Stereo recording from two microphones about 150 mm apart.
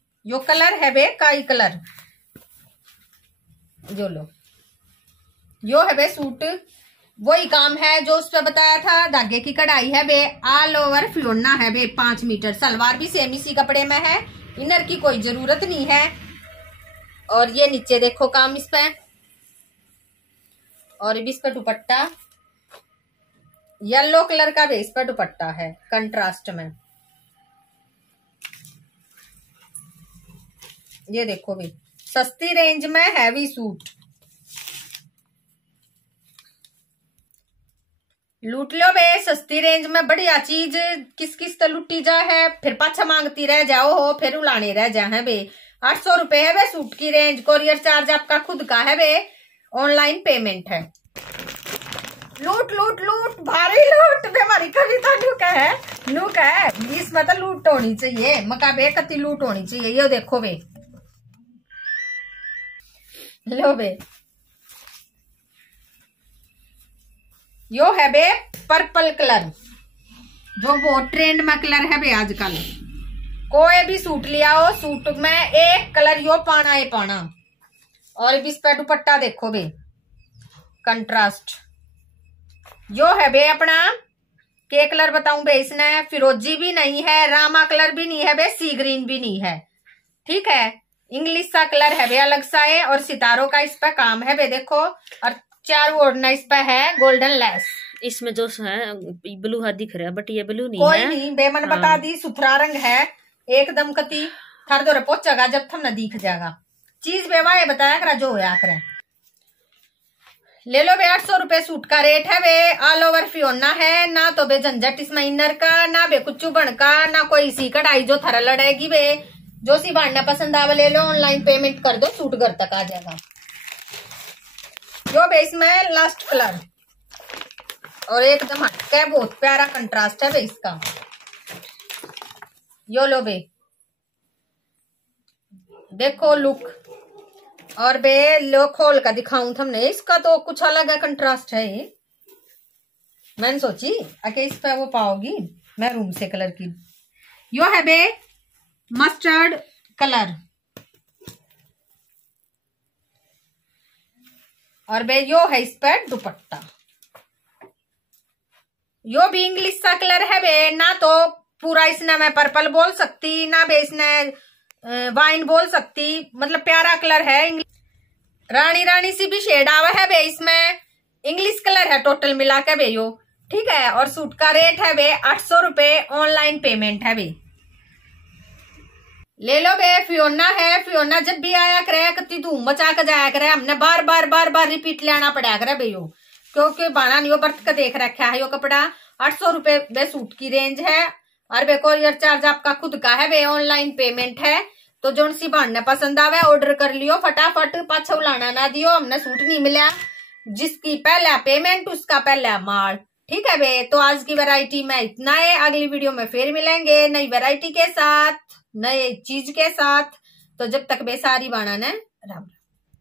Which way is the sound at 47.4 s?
10° left (ahead or behind).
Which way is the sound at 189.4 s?
10° left (ahead or behind).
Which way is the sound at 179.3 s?
5° left (ahead or behind).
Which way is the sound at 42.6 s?
20° left (ahead or behind).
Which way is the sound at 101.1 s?
15° left (ahead or behind).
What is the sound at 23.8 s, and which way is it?
Speech, 30° left (ahead or behind).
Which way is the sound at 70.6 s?
10° left (ahead or behind).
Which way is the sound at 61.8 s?
55° left (ahead or behind).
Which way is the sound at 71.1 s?
5° left (ahead or behind).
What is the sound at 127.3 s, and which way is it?
Crumpling, 15° left (ahead or behind).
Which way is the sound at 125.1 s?
25° left (ahead or behind).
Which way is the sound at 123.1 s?
65° left (ahead or behind).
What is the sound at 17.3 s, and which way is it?
Speech, 40° left (ahead or behind).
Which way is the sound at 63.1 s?
10° left (ahead or behind).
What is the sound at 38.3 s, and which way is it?
Speech, 15° left (ahead or behind).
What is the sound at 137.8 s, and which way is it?
Speech, 25° left (ahead or behind).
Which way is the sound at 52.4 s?
15° left (ahead or behind).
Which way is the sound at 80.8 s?
15° left (ahead or behind).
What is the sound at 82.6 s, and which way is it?
A woman's voice, 15° left (ahead or behind).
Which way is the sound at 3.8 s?
25° left (ahead or behind).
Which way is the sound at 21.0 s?
35° left (ahead or behind).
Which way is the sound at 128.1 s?
25° left (ahead or behind).